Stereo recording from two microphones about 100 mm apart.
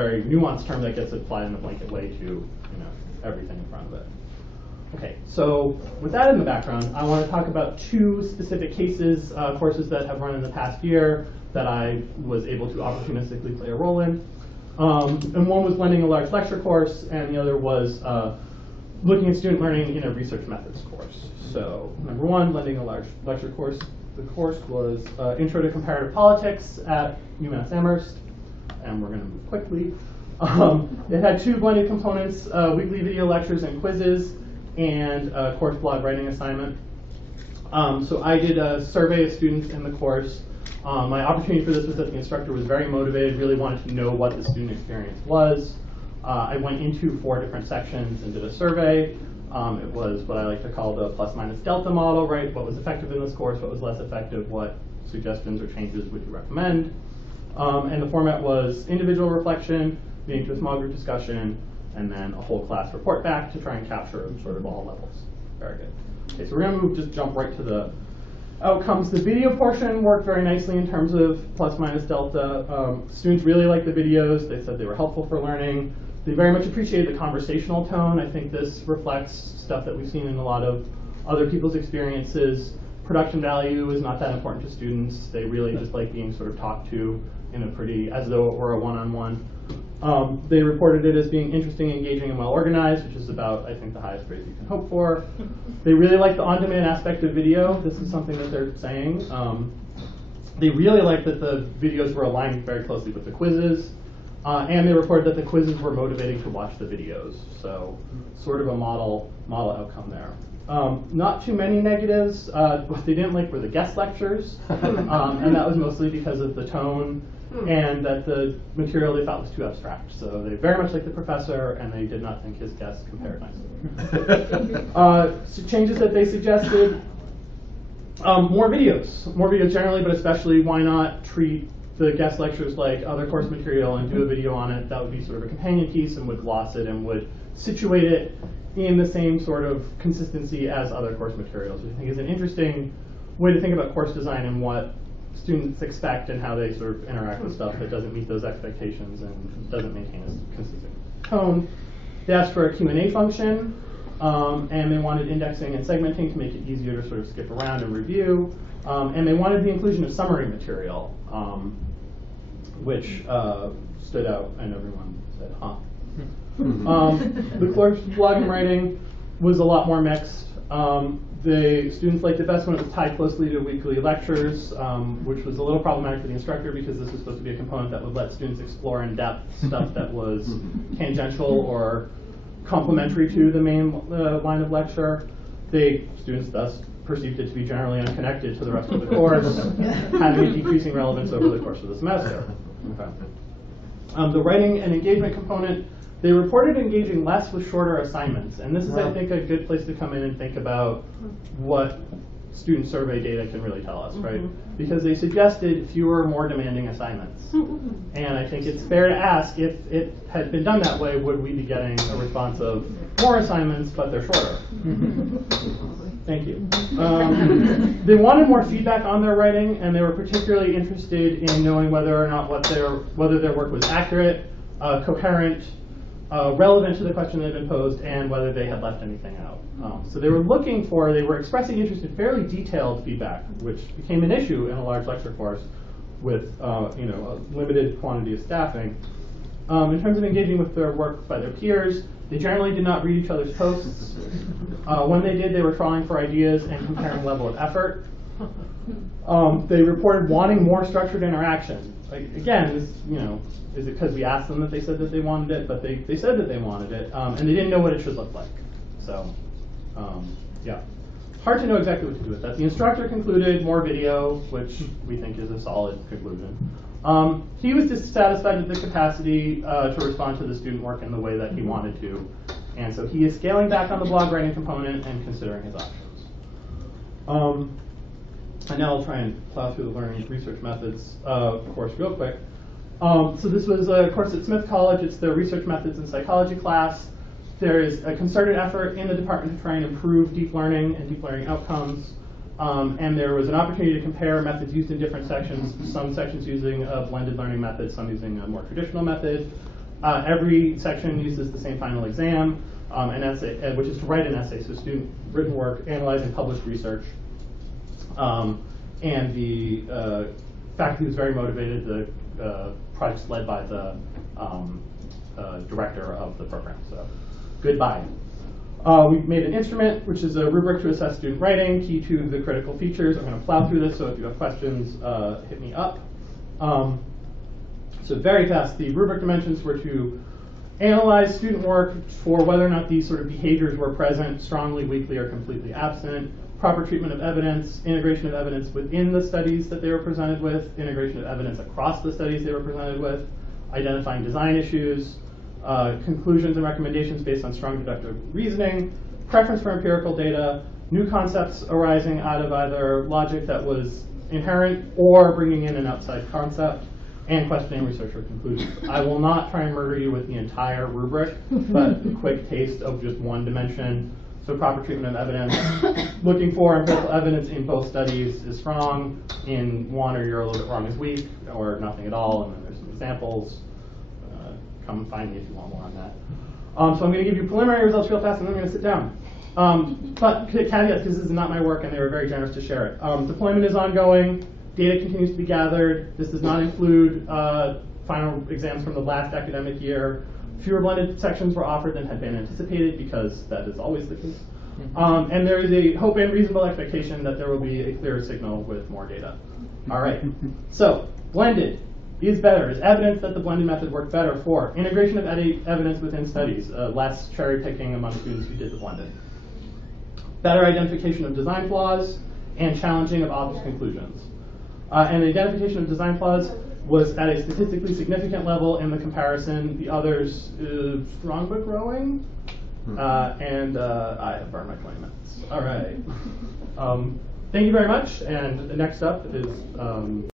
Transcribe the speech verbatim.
very nuanced term that gets applied in a blanket way to you know everything in front of it. Okay, so with that in the background, I want to talk about two specific cases, uh, courses that have run in the past year that I was able to opportunistically play a role in. Um, and one was lending a large lecture course, and the other was uh, looking at student learning in a research methods course. So number one, lending a large lecture course. The course was uh, Intro to Comparative Politics at UMass Amherst, and we're going to move quickly. Um, it had two blended components, uh, weekly video lectures and quizzes, and a course blog writing assignment. Um, so I did a survey of students in the course. Um, my opportunity for this was that the instructor was very motivated, really wanted to know what the student experience was. Uh, I went into four different sections and did a survey. Um, it was what I like to call the plus minus delta model, right? What was effective in this course, what was less effective, what suggestions or changes would you recommend? Um, and the format was individual reflection, leading to a small group discussion, and then a whole class report back to try and capture sort of all levels. Very good. Okay, so we're going to move, just jump right to the outcomes. The video portion worked very nicely in terms of plus minus delta. Um, students really liked the videos. They said they were helpful for learning. They very much appreciated the conversational tone. I think this reflects stuff that we've seen in a lot of other people's experiences. Production value is not that important to students. They really just like being sort of talked to in a pretty, as though it were a one-on-one. Um, they reported it as being interesting, engaging, and well organized, which is about, I think, the highest praise you can hope for. They really like the on-demand aspect of video. This is something that they're saying. Um, they really liked that the videos were aligned very closely with the quizzes. Uh, and they reported that the quizzes were motivating to watch the videos. So sort of a model, model outcome there. Um, not too many negatives. Uh, what they didn't like were the guest lectures. um, and that was mostly because of the tone and that the material they thought was too abstract. So they very much liked the professor, and they did not think his guests compared nicely. uh, so changes that they suggested, um, more videos. More videos generally, but especially why not treat the guest lectures like other course material and do a video on it. That would be sort of a companion piece and would gloss it and would situate it in the same sort of consistency as other course materials, which I think is an interesting way to think about course design and what students expect and how they sort of interact with stuff that doesn't meet those expectations and doesn't maintain a consistent tone. They asked for a Q and A function, um, and they wanted indexing and segmenting to make it easier to sort of skip around and review. Um, and they wanted the inclusion of summary material, um, which uh, stood out, and everyone said, huh. um, the course blogging writing was a lot more mixed. Um, the students liked it best when it was tied closely to weekly lectures, um, which was a little problematic for the instructor because this was supposed to be a component that would let students explore in depth stuff that was tangential or complementary to the main uh, line of lecture. They, students thus perceived it to be generally unconnected to the rest of the course, having a decreasing relevance over the course of the semester. Okay. Um, the writing and engagement component, they reported engaging less with shorter assignments. And this is, wow. I think, a good place to come in and think about what student survey data can really tell us, right? Mm-hmm. Because they suggested fewer, more demanding assignments. Mm-hmm. And I think it's fair to ask, if it had been done that way, would we be getting a response of more assignments, but they're shorter? Thank you. Um, they wanted more feedback on their writing, and they were particularly interested in knowing whether or not what their, whether their work was accurate, uh, coherent, uh, relevant to the question that had been posed and whether they had left anything out. Um, so they were looking for, they were expressing interest in fairly detailed feedback, which became an issue in a large lecture course with uh, you know, a limited quantity of staffing. Um, in terms of engaging with their work by their peers, they generally did not read each other's posts. Uh, when they did, they were trawling for ideas and comparing level of effort. Um, they reported wanting more structured interaction. Like, again, this, you know, is it because we asked them that they said that they wanted it? But they, they said that they wanted it, um, and they didn't know what it should look like. So, um, yeah. Hard to know exactly what to do with that. The instructor concluded more video, which we think is a solid conclusion. Um, he was dissatisfied with the capacity uh, to respond to the student work in the way that he wanted to. And so he is scaling back on the blog writing component and considering his options. Um, and now I'll try and plow through the learning research methods uh, course real quick. Um, so this was a course at Smith College. It's the research methods in psychology class. There is a concerted effort in the department to try and improve deep learning and deep learning outcomes. Um, and there was an opportunity to compare methods used in different sections, some sections using a blended learning method, some using a more traditional method. Uh, every section uses the same final exam, um, an essay, uh, which is to write an essay, so student written work, analyzing published research. Um, and the uh, faculty was very motivated. The uh, project's led by the um, uh, director of the program, so goodbye. Uh, we made an instrument, which is a rubric to assess student writing, key to the critical features. I'm going to plow through this, so if you have questions, uh, hit me up. Um, so very fast, the rubric dimensions were to analyze student work for whether or not these sort of behaviors were present, strongly, weakly, or completely absent, proper treatment of evidence, integration of evidence within the studies that they were presented with, integration of evidence across the studies they were presented with, identifying design issues, Uh, conclusions and recommendations based on strong deductive reasoning, preference for empirical data, new concepts arising out of either logic that was inherent or bringing in an outside concept, and questioning researcher conclusions. I will not try and murder you with the entire rubric, but a quick taste of just one dimension. So proper treatment of evidence, looking for empirical evidence in both studies is strong, in one or you're a little bit wrong is weak, or nothing at all, and then there's some examples. Come find me if you want more on that. Um, so I'm going to give you preliminary results real fast, and then I'm going to sit down. Um, but caveat, because this is not my work, and they were very generous to share it. Um, deployment is ongoing. Data continues to be gathered. This does not include uh, final exams from the last academic year. Fewer blended sections were offered than had been anticipated, because that is always the case. Um, and there is a hope and reasonable expectation that there will be a clearer signal with more data. All right. So blended is better, is evidence that the blended method worked better for integration of ed evidence within studies, uh, less cherry picking among students who did the blended. Better identification of design flaws and challenging of authors' conclusions. Uh, and the identification of design flaws was at a statistically significant level in the comparison. The others, uh, strong but growing. Uh, and uh, I have burned my twenty minutes. All right. Um, thank you very much. And next up is um,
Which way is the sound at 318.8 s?
20° right (ahead or behind).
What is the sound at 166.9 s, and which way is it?
Speech, 15° right (ahead or behind).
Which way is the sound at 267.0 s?
20° right (ahead or behind).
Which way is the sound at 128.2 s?
15° right (ahead or behind).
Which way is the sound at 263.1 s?
15° right (ahead or behind).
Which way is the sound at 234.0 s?
20° right (ahead or behind).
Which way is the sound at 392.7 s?
20° right (ahead or behind).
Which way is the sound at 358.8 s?
20° right (ahead or behind).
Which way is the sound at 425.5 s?
15° right (ahead or behind).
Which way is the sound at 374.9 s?
20° right (ahead or behind).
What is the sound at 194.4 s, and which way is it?
Speech, 20° right (ahead or behind).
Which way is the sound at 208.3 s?
5° right (ahead or behind).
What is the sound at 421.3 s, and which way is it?
Speech, 10° right (ahead or behind).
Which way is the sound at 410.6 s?
15° right (ahead or behind).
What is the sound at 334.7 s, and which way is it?
A man's voice, 20° right (ahead or behind).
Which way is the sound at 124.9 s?
20° right (ahead or behind).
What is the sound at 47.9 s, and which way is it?
A man's voice, 15° right (ahead or behind).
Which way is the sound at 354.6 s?
25° right (ahead or behind).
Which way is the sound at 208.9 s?
15° right (ahead or behind).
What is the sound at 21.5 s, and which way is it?
A man's voice, 15° right (ahead or behind).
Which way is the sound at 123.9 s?
30° left (ahead or behind).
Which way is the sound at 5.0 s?
15° right (ahead or behind).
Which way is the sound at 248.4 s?
20° left (ahead or behind).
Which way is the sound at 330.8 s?
20° right (ahead or behind).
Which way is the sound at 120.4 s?
15° right (ahead or behind).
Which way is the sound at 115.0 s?
20° right (ahead or behind).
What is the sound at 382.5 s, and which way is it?
A man's voice, 20° right (ahead or behind).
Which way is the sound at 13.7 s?
10° right (ahead or behind).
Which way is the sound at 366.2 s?
20° right (ahead or behind).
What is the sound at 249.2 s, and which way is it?
A man's voice, 20° right (ahead or behind).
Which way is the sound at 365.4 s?
15° left (ahead or behind).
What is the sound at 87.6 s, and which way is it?
A man's voice, 20° right (ahead or behind).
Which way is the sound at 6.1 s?
15° right (ahead or behind).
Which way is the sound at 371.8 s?
15° right (ahead or behind).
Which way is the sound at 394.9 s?
20° right (ahead or behind).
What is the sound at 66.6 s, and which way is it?
A man's voice, 20° right (ahead or behind).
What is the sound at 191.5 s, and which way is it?
A man's voice, 20° right (ahead or behind).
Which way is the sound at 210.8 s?
30° right (ahead or behind).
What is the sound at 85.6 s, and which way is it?
Speech, 15° right (ahead or behind).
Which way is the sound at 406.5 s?
15° right (ahead or behind).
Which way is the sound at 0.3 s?
15° right (ahead or behind).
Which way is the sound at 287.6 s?
20° right (ahead or behind).